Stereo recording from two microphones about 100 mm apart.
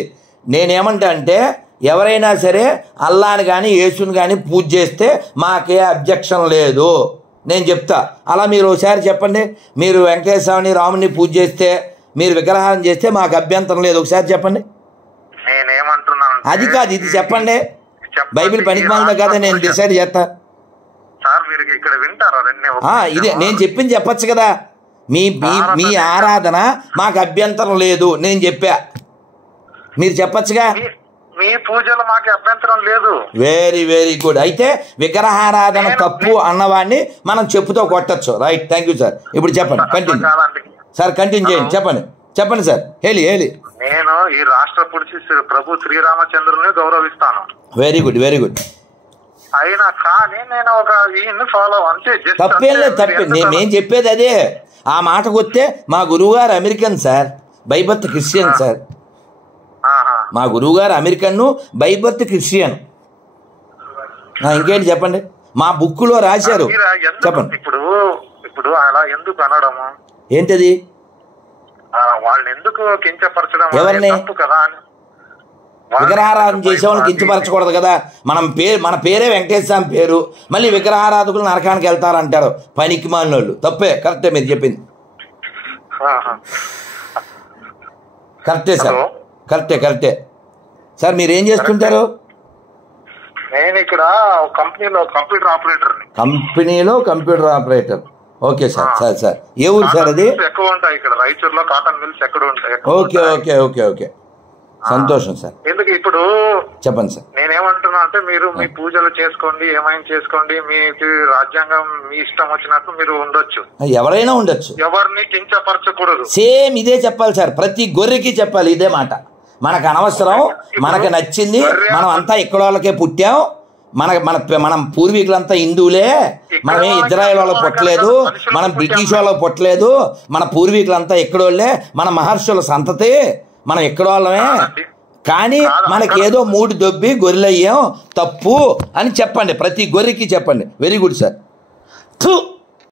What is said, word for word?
నేనేమంటా అంటే ఎవరైనా సరే అల్లాని కానీ యేసుని కానీ పూజ చేస్తే మాకే అబ్జెక్షన్ లేదు నేను చెప్తా. అలా మీరు ఒకసారి చెప్పండి. మీరు వెంకటేశ్వర స్వామిని రాముని పూజ చేస్తే మీరు విగ్రహాన్ని చేస్తే మాకు అభ్యంతరం లేదు. ఒకసారి చెప్పండి. అది కాదు ఇది చెప్పండి. బైబిల్ పనికి మాలిందా కాదా నేను డిసైడ్ చేస్తా. ఇదే నేను చెప్పింది చెప్పచ్చు కదా. మీ మీ ఆరాధన మాకు అభ్యంతరం లేదు నేను చెప్పా, మీరు చెప్పచ్చుగా. మీ పూజలు మాకు అభ్యంతరం లేదు. Very very good. అయితే విగ్రహారాధన తప్పు అన్నవాడిని మనం చెప్పుతో కొట్టచ్చు. Right, thank you sir. ఇప్పుడు చెప్పండి, కంటిన్యూ సార్, కంటిన్యూ చేయండి. చెప్పండి చెప్పండి సార్. హేలి హేలి నేను ఈ రాష్ట్ర పుడిచి ప్రభు శ్రీరామచంద్రుని గౌరవిస్తాను. Very good very good. అయినా కానీ నేను ఒక ఈయన్ని ఫాలో అంటే తప్పేం లేదు. తప్పే నేను చెప్పేది అదే. ఆ మాటకు వస్తే మా గురువు గారు American sir, by birth Christian sir. మా గురువు గారు అమెరికన్, బైబర్త్ క్రిస్టియన్. ఇంకేంటి చెప్పండి. మా బుక్ లో రాశారు. చెప్పండి. ఇప్పుడు ఇప్పుడు అలా ఎందుకు అనడము? ఏంటది? వాళ్ళని ఎందుకు కించపరచడం? ఎవరిని? కదా విగ్రహారాధన చేసే వాళ్ళని కించపరచకూడదు కదా. మనం పేరు మన పేరే వెంకటేశ్వర స్వామి పేరు, మళ్ళీ విగ్రహారాధకులు నరకానికి వెళ్తారంటారు పనికి మాలిన వాళ్ళు. తప్పే, కరెక్టే మీరు చెప్పింది. కరెక్టే సార్, కరెక్టే కరెక్టే సార్. మీరు ఏం చేస్తుంటారు? నేను ఇక్కడ కంపెనీలో కంప్యూటర్ ఆపరేటర్. కంపెనీలో computer operator. Okay sir. Sir sir ఏ ఊరు సార్ అది? ఎక్కువ ఉంటాయి ఇక్కడ రాయచూరులో కాటన్ మిల్స్ ఎక్కడ ఉంటాయి. ఓకే ఓకే ఓకే ఓకే సంతోషం సార్. ఎందుకు ఇప్పుడు చెప్పండి సార్. నేనేమంటున్నా అంటే మీరు మీ పూజలు చేసుకోండి, ఏమైనా చేసుకోండి, మీకు రాజ్యాంగం మీ ఇష్టం వచ్చినట్టు మీరు ఉండొచ్చు, ఎవరైనా ఉండొచ్చు, ఎవరిని కించపరచకూడదు. సేమ్ ఇదే చెప్పాలి సార్, ప్రతి గొర్రెకి చెప్పాలి ఇదే మాట. మనకు అనవసరం, మనకు నచ్చింది, మనం అంతా ఇక్కడ వాళ్ళకే పుట్టాం, మన మన మనం పూర్వీకులంతా హిందువులే, మనమే ఇజ్రాయెల్ వాళ్ళకి పుట్టలేదు, మనం బ్రిటిష్ వాళ్ళకి పుట్టలేదు, మన పూర్వీకులంతా ఎక్కడోళ్ళే, మన మహర్షుల సంతతి, మనం ఎక్కడ వాళ్ళమే, కానీ మనకేదో మూడు దొబ్బి గొర్రెలయ్యాం, తప్పు అని చెప్పండి, ప్రతి గొర్రెకి చెప్పండి. Very good sir.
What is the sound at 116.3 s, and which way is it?
Speech, centre (ahead or behind).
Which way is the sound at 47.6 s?
Centre (ahead or behind).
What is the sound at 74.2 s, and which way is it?
Speech, 30° right (ahead or behind).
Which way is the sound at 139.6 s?
20° left (ahead or behind).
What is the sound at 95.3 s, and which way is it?
Speech, 30° right (ahead or behind).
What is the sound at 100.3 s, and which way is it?
A man's voice, 30° right (ahead or behind).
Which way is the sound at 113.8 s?
5° right (ahead or behind).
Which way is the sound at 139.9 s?
30° left (ahead or behind).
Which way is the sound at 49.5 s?
30° right (ahead or behind).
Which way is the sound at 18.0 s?
30° right (ahead or behind).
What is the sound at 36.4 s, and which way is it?
Speech, centre (ahead or behind).